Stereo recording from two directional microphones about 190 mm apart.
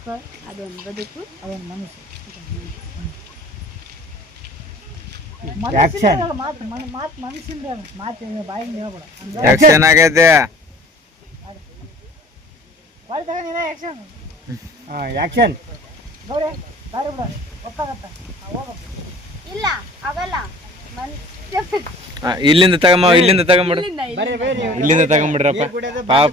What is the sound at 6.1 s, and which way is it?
Speech, 25° right (ahead or behind).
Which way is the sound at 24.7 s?
40° right (ahead or behind).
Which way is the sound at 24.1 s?
65° right (ahead or behind).